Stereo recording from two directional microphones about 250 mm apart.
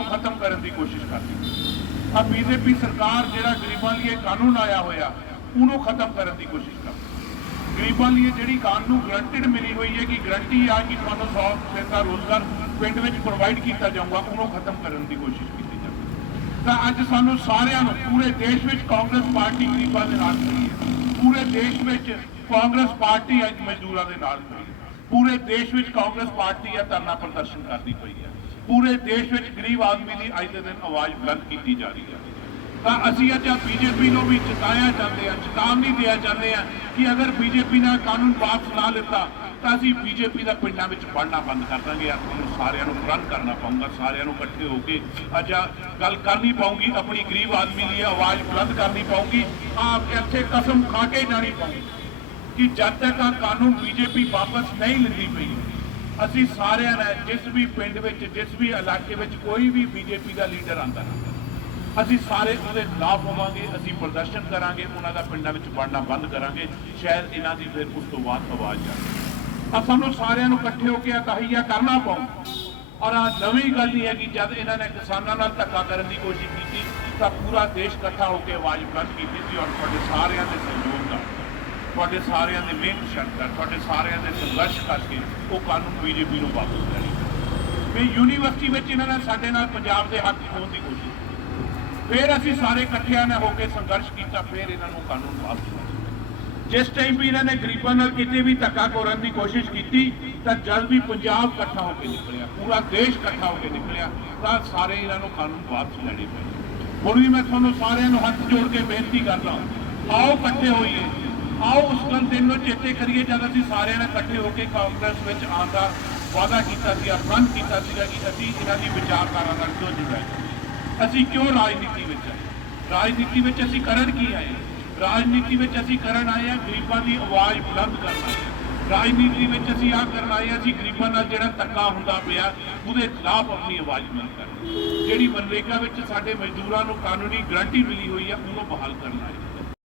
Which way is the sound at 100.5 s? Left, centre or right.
Centre.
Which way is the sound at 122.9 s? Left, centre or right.
Left.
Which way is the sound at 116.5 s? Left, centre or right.
Left.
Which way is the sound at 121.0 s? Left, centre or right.
Left.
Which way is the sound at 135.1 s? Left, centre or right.
Left.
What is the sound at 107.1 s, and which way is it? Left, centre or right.
A man's voice, centre.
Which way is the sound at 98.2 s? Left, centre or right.
Left.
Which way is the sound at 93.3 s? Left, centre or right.
Left.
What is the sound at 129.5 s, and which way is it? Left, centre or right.
Speech, left.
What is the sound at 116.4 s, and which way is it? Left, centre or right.
A man's voice, left.